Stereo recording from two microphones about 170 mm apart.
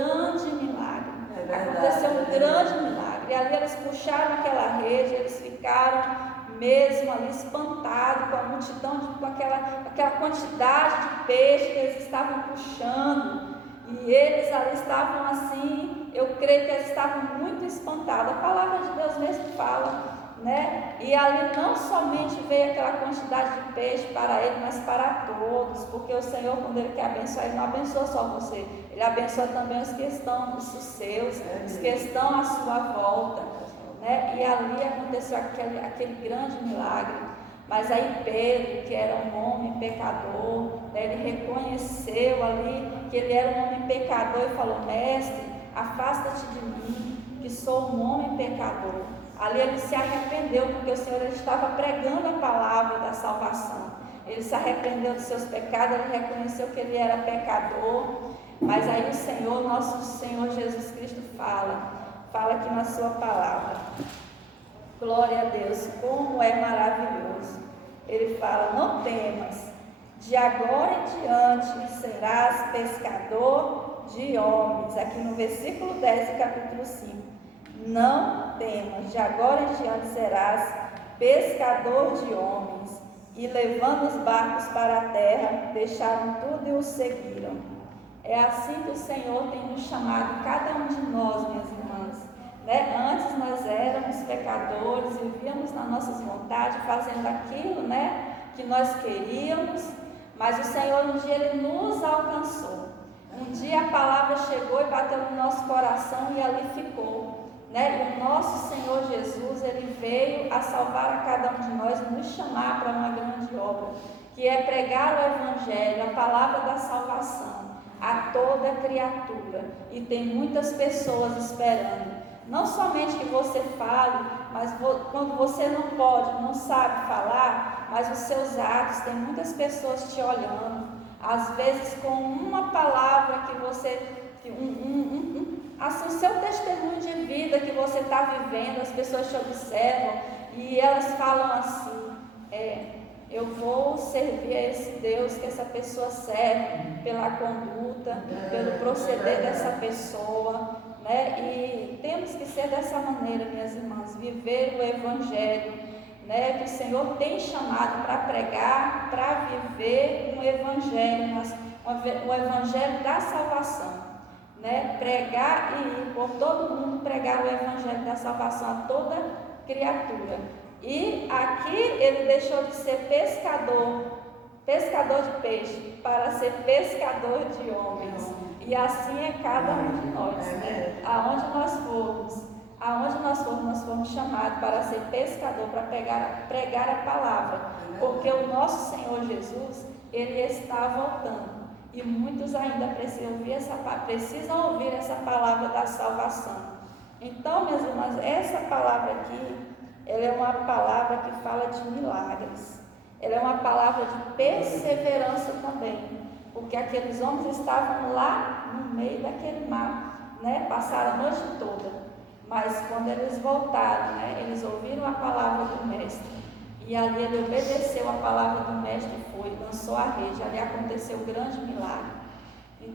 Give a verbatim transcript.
grande milagre. É verdade, aconteceu um é grande milagre. E ali eles puxaram aquela rede, eles ficaram mesmo ali espantados com a multidão, de, com aquela, aquela quantidade de peixe que eles estavam puxando. E eles ali estavam assim, eu creio que eles estavam muito espantados. A palavra de Deus mesmo fala, né? E ali não somente veio aquela quantidade de peixe para ele, mas para todos, porque o Senhor, quando Ele quer abençoar, Ele não abençoa só você, Ele abençoa também os que estão, os seus, os que estão à sua volta, né? E ali aconteceu aquele, aquele grande milagre. Mas aí Pedro, que era um homem pecador, né, ele reconheceu ali que ele era um homem pecador e falou: mestre, afasta-te de mim, que sou um homem pecador. Ali ele se arrependeu, porque o Senhor estava pregando a palavra da salvação. Ele se arrependeu dos seus pecados, ele reconheceu que ele era pecador. Mas aí o Senhor, nosso Senhor Jesus Cristo fala, fala aqui na sua palavra. Glória a Deus, como é maravilhoso. Ele fala: não temas, de agora em diante serás pescador de homens. Aqui no versículo dez do capítulo cinco. Não temas, de agora em diante serás pescador de homens. E levando os barcos para a terra, deixaram tudo e os seguiram. É assim que o Senhor tem nos chamado, cada um de nós, minhas irmãs. Né? Antes nós éramos pecadores, vivíamos nas nossas vontades, fazendo aquilo, né, que nós queríamos, mas o Senhor um dia Ele nos alcançou. Um dia a palavra chegou e bateu no nosso coração e ali ficou. Né? E o nosso Senhor Jesus, Ele veio a salvar a cada um de nós e nos chamar para uma grande obra, que é pregar o Evangelho, a palavra da salvação a toda criatura. E tem muitas pessoas esperando. Não somente que você fale, mas quando você não pode, não sabe falar, mas os seus atos, tem muitas pessoas te olhando. Às vezes com uma palavra que você, um, um, um, assim, o seu testemunho de vida que você está vivendo, as pessoas te observam e elas falam assim: é, eu vou servir a esse Deus que essa pessoa serve, pela conduta, pelo proceder dessa pessoa. Né? E temos que ser dessa maneira, minhas irmãs, viver o Evangelho, né? Que o Senhor tem chamado para pregar, para viver um Evangelho, um Evangelho da salvação, né? Pregar e ir por todo mundo, pregar o Evangelho da salvação a toda criatura. E aqui ele deixou de ser pescador, pescador de peixe, para ser pescador de homens. E assim é cada um de nós, né? Aonde nós formos, aonde nós formos, nós fomos chamados para ser pescador, para pegar, pregar a palavra, porque o nosso Senhor Jesus, Ele está voltando, e muitos ainda precisam ouvir essa, precisam ouvir essa palavra da salvação. Então, minhas irmãs, essa palavra aqui, ela é uma palavra que fala de milagres, ela é uma palavra de perseverança também. Porque aqueles homens estavam lá no meio daquele mar, né? Passaram a noite toda, mas quando eles voltaram, né? Eles ouviram a palavra do mestre, e ali ele obedeceu a palavra do mestre e foi, lançou a rede, ali aconteceu um grande milagre.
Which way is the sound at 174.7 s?
15° left (ahead or behind).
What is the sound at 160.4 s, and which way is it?
A woman's voice, 15° left (ahead or behind).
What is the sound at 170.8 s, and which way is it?
A woman's voice, 20° left (ahead or behind).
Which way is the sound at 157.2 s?
15° left (ahead or behind).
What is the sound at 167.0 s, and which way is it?
A woman's voice, 15° left (ahead or behind).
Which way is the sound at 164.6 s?
15° left (ahead or behind).